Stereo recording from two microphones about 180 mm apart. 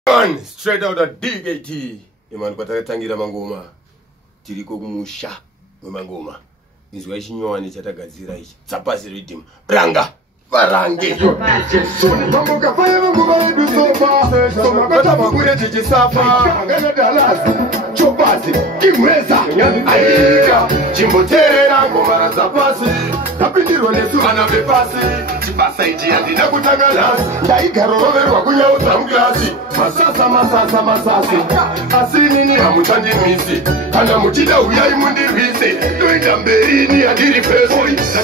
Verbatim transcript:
Man, straight out of D K T. Iman kwa tangira mangoma. Tiriko kumusha mangoma. Izwa ishinyoni chatagadzira ichi. Tsapasi rhythm. Ranga. Varangi. Mambo kafaya mangoma edu sofa. Soma kata makure chichi safa. Ngana dalazi. Chopasi. Kimweza. Aika. Chimboterera ngoma zapasi. Napindiro nesu ana bepasi. Chibasa iji andi nakutangalazi. Ndaigaro roverwa kunyauza mklasi. Masasa masasa masasi. Asini ni hamuchandi misi. Kana muchida uyai mundirvise. Doida mberini adiri fesi.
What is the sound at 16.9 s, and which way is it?
Speech, 45° right (ahead or behind).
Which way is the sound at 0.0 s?
Centre (ahead or behind).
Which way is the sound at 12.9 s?
40° right (ahead or behind).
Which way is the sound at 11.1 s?
45° right (ahead or behind).